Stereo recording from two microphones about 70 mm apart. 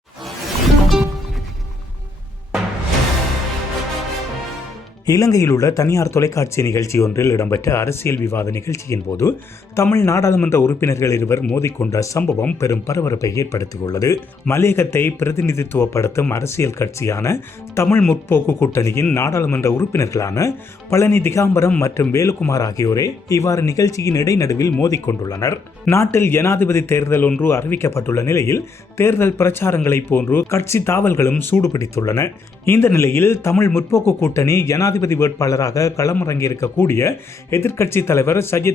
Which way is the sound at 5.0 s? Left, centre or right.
Left.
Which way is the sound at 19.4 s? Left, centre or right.
Left.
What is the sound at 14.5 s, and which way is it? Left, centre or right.
A man's voice, left.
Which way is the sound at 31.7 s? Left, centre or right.
Left.